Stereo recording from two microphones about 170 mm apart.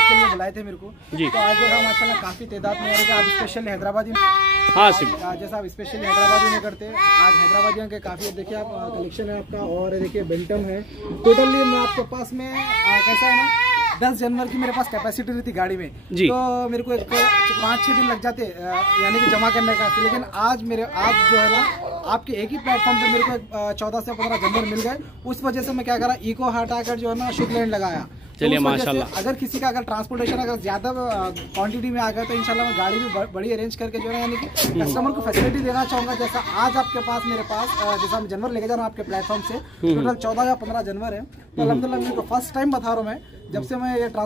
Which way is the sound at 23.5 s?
15° left (ahead or behind).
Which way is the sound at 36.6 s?
Centre (ahead or behind).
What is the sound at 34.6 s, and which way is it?
Speech, 30° right (ahead or behind).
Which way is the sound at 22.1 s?
Centre (ahead or behind).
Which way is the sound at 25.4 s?
10° left (ahead or behind).